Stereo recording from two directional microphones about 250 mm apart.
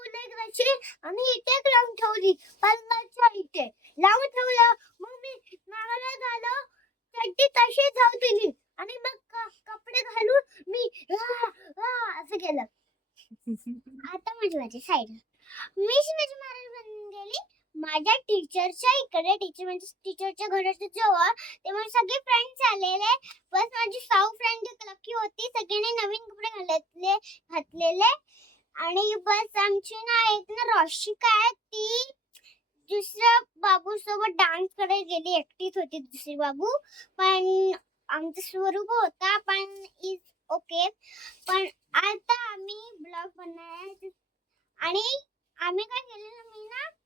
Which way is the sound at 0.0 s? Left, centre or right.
Centre.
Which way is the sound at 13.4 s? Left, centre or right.
Right.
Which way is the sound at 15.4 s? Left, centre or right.
Centre.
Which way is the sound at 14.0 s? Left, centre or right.
Centre.